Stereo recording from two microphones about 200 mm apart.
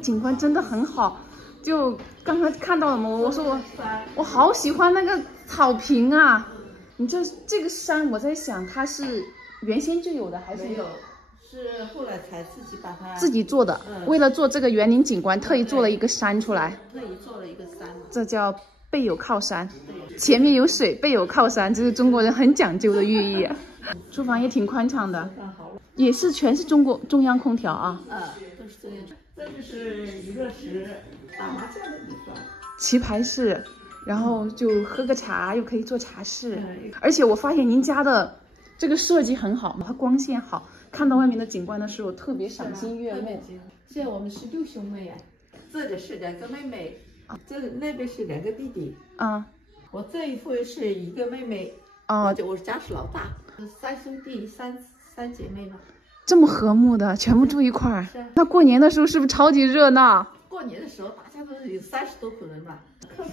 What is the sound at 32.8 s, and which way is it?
Speech, 15° right (ahead or behind).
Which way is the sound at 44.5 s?
50° right (ahead or behind).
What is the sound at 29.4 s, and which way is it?
A woman's voice, centre (ahead or behind).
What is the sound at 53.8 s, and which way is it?
A woman's voice, 5° right (ahead or behind).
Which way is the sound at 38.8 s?
25° right (ahead or behind).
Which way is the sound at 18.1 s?
15° right (ahead or behind).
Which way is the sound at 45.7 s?
Centre (ahead or behind).